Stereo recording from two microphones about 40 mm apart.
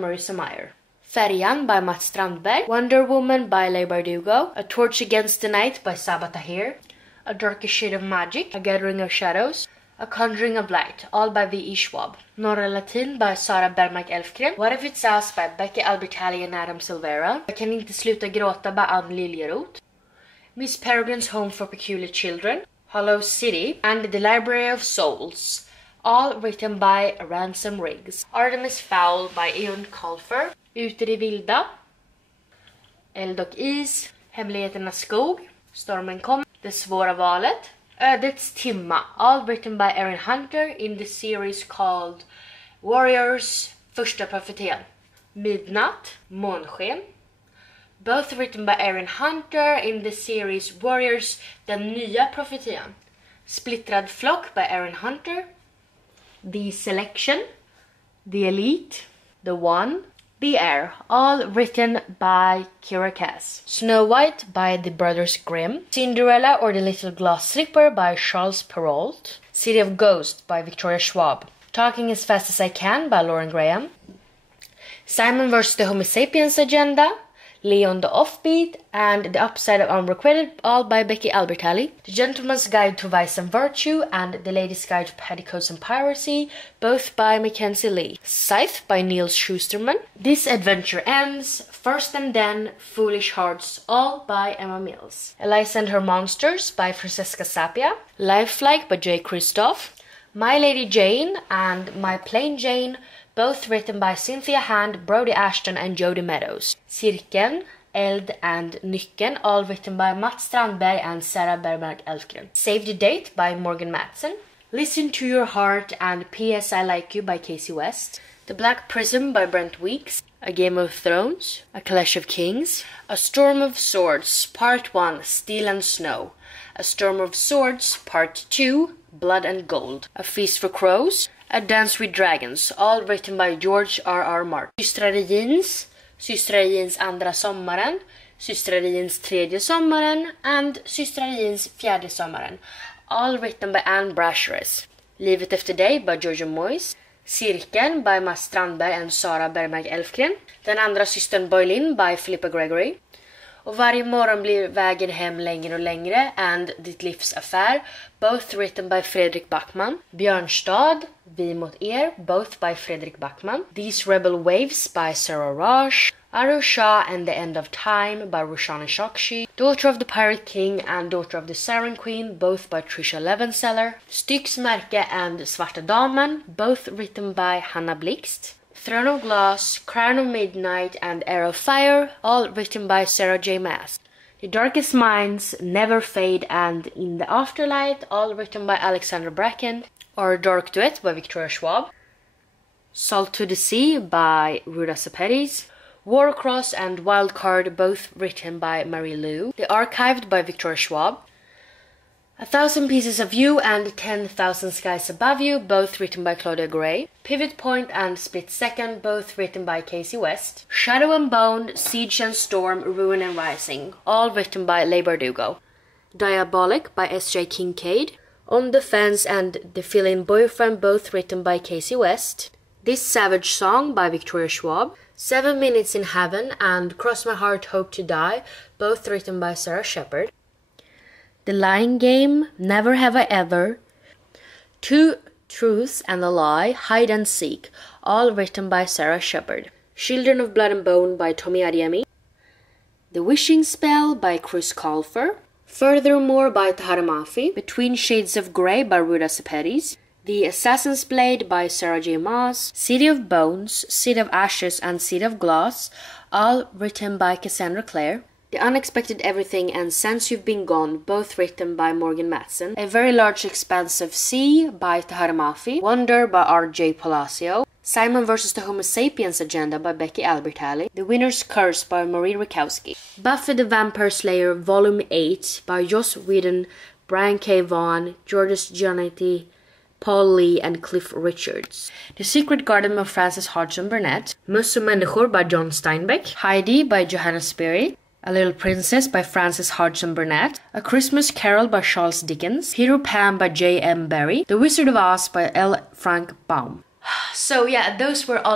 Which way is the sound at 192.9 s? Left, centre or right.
Left.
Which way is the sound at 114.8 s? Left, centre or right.
Left.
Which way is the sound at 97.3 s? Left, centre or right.
Centre.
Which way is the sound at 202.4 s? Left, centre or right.
Left.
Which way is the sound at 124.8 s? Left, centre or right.
Left.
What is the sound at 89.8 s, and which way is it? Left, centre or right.
A woman's voice, left.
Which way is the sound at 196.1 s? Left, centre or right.
Left.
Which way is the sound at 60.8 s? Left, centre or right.
Centre.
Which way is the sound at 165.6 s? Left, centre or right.
Left.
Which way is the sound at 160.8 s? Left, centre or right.
Left.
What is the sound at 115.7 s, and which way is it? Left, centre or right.
Speech, centre.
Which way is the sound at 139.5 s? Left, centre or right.
Centre.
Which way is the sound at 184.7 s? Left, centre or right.
Left.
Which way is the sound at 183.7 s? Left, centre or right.
Left.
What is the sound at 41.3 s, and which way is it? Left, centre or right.
Speech, centre.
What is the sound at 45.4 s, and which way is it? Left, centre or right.
Speech, left.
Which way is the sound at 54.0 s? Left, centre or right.
Left.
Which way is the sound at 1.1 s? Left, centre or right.
Left.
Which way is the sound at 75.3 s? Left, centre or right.
Left.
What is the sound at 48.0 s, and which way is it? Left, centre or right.
Speech, left.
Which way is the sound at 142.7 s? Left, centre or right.
Left.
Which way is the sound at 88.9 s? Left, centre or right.
Left.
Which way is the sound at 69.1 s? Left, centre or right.
Left.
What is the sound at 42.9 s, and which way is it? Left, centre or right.
Speech, left.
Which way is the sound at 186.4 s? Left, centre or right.
Left.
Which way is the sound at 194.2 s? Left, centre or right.
Left.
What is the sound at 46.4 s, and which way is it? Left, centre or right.
Speech, left.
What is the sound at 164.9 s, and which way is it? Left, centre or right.
A woman's voice, centre.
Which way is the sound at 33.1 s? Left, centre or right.
Left.